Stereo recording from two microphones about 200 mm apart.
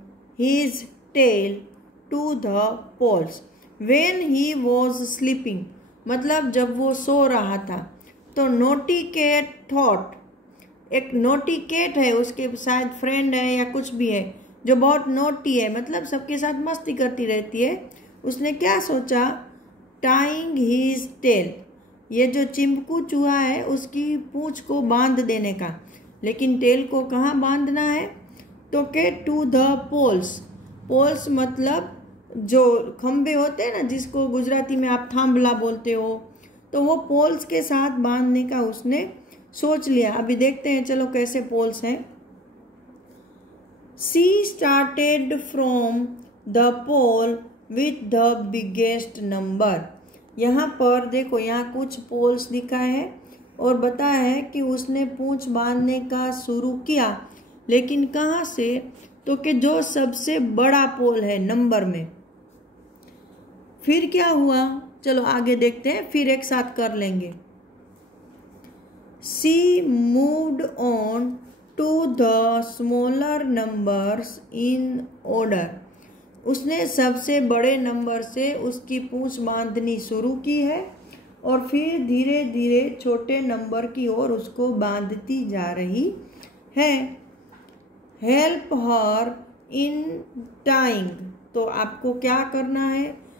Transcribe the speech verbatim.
his tail to the poles when he was sleeping. मतलब जब वो सो रहा था. तो नोटी कैट थॉट, एक नोटी कैट है, उसके शायद फ्रेंड है या कुछ भी है जो बहुत नोटी है, मतलब सबके साथ मस्ती करती रहती है. उसने क्या सोचा, टाइंग हिज टेल, ये जो चिंपकू चूहा है उसकी पूंछ को बांध देने का. लेकिन टेल को कहाँ बांधना है, तो के टू द पोल्स. पोल्स मतलब जो खंबे होते हैं ना, जिसको गुजराती में आप थांबला बोलते हो, तो वो पोल्स के साथ बांधने का उसने सोच लिया. अभी देखते हैं चलो कैसे पोल्स हैं. सी started from the pole with the biggest number. यहाँ पर देखो, यहाँ कुछ पोल्स दिखाए हैं और बताया है कि उसने पूंछ बांधने का शुरू किया, लेकिन कहाँ से, तो कि जो सबसे बड़ा पोल है नंबर में. फिर क्या हुआ, चलो आगे देखते हैं, फिर एक साथ कर लेंगे. सी moved on to the smaller numbers in order. उसने सबसे बड़े नंबर से उसकी पूंछ बांधनी शुरू की है और फिर धीरे धीरे छोटे नंबर की ओर उसको बांधती जा रही है. हेल्प हर इन टाइंग, तो आपको क्या करना है,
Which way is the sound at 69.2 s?
50° left (ahead or behind).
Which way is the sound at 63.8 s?
55° left (ahead or behind).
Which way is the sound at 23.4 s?
40° left (ahead or behind).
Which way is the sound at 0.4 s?
45° left (ahead or behind).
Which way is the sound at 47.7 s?
45° left (ahead or behind).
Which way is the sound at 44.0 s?
45° left (ahead or behind).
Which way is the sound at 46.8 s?
45° left (ahead or behind).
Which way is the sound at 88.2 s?
50° left (ahead or behind).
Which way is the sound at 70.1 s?
50° left (ahead or behind).